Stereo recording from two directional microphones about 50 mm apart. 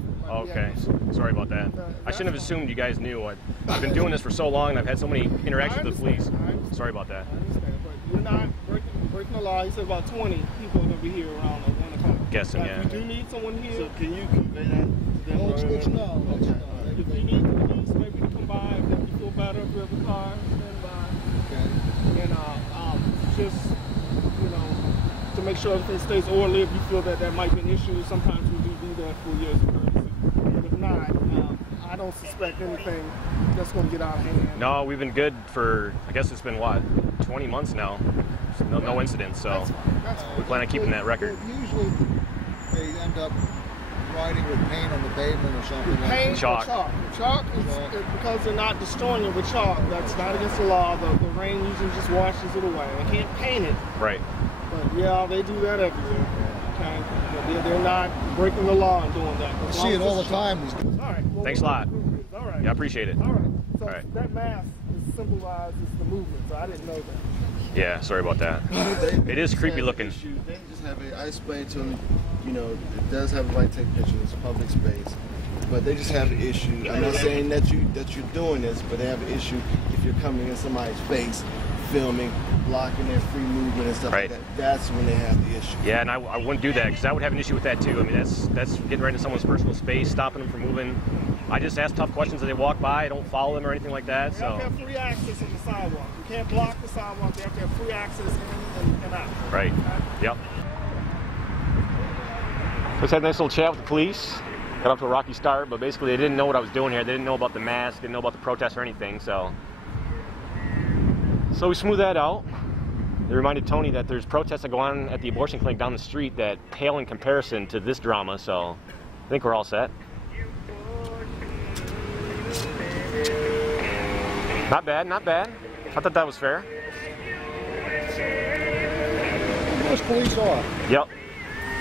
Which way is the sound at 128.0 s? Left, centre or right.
Centre.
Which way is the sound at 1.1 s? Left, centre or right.
Centre.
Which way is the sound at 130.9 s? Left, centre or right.
Centre.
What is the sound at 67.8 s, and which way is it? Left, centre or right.
Speech, centre.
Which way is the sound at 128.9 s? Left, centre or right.
Centre.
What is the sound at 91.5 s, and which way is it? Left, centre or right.
Speech, centre.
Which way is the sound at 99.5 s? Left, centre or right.
Left.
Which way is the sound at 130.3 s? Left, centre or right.
Right.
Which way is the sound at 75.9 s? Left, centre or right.
Centre.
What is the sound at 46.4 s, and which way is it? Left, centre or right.
Speech, centre.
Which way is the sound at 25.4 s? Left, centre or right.
Left.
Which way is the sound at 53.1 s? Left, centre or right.
Left.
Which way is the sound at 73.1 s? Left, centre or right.
Centre.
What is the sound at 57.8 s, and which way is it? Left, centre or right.
Speech, left.